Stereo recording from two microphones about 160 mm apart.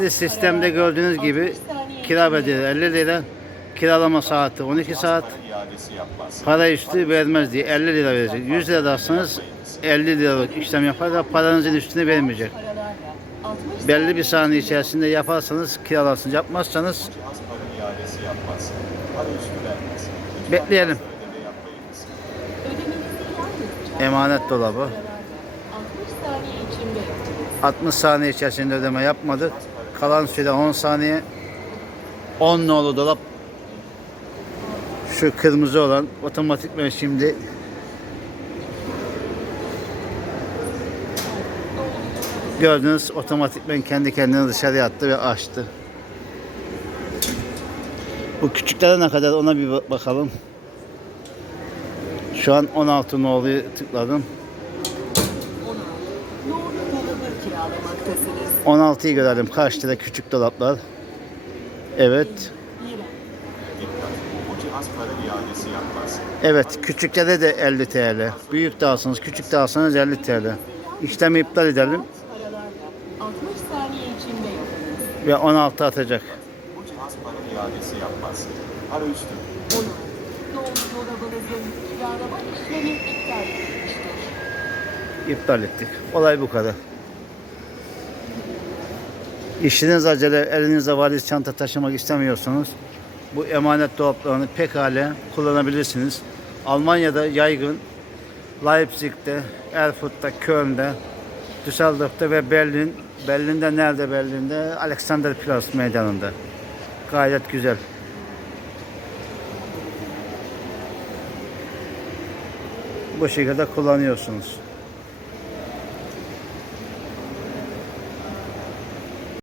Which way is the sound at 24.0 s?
15° right (ahead or behind).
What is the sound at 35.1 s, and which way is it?
Speech, 20° right (ahead or behind).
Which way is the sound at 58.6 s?
25° right (ahead or behind).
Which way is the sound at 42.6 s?
10° right (ahead or behind).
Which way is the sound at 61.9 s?
30° right (ahead or behind).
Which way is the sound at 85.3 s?
10° right (ahead or behind).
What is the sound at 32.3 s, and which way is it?
A man's voice, 35° right (ahead or behind).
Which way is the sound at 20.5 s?
10° right (ahead or behind).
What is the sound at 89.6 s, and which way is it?
Speech, 15° right (ahead or behind).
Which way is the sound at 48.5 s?
40° right (ahead or behind).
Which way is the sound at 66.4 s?
25° right (ahead or behind).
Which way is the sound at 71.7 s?
15° right (ahead or behind).